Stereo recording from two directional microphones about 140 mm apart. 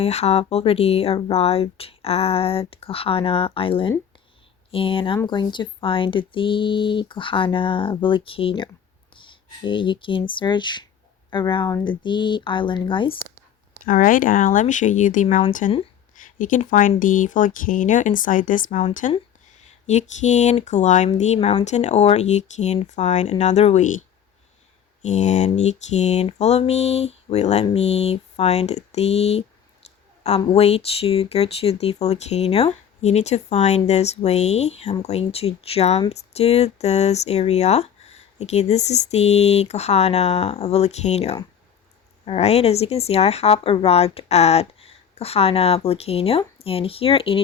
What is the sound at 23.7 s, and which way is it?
Speech, 60° left (ahead or behind).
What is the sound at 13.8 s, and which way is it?
Speech, 80° left.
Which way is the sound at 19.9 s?
55° left (ahead or behind).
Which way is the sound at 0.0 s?
50° left (ahead or behind).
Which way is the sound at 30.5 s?
45° left (ahead or behind).